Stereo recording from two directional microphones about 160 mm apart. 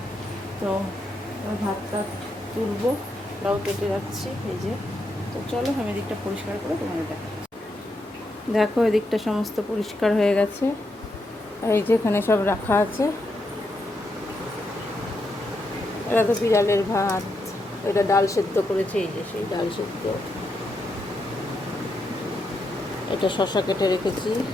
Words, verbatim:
তো ভাতটা তুলবো, লাউ কেটে রাখছি এই যে। তো চলো আমি এদিকটা পরিষ্কার করে তোমাদের দেখাচ্ছি। দেখো এদিকটা সমস্ত পরিষ্কার হয়ে গেছে, এই যে এখানে সব রাখা আছে। এটা তো বিড়ালের ভাত, এটা ডাল সেদ্ধ করেছে, এই যে সেই ডাল সেদ্ধ। এটা শশা কেটে রেখেছি,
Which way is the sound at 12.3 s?
15° left (ahead or behind).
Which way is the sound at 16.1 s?
15° left (ahead or behind).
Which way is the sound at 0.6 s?
5° right (ahead or behind).